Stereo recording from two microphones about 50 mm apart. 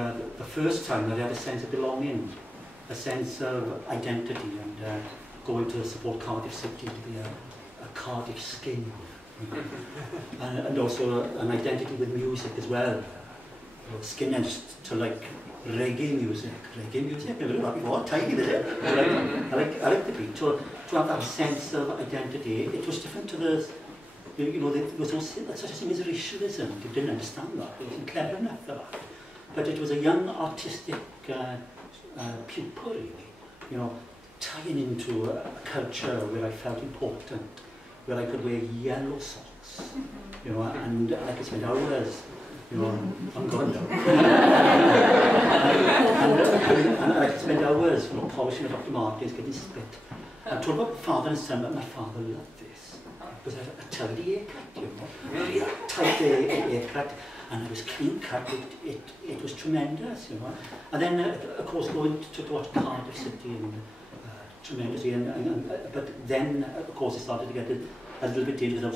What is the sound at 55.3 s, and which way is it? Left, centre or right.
A man's voice, centre.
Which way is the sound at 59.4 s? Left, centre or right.
Centre.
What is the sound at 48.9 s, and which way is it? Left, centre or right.
A man's voice, centre.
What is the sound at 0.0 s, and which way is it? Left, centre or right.
A man's voice, centre.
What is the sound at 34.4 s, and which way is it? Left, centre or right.
Speech, centre.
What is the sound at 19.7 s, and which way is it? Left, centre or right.
Speech, centre.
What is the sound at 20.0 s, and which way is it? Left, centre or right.
A man's voice, centre.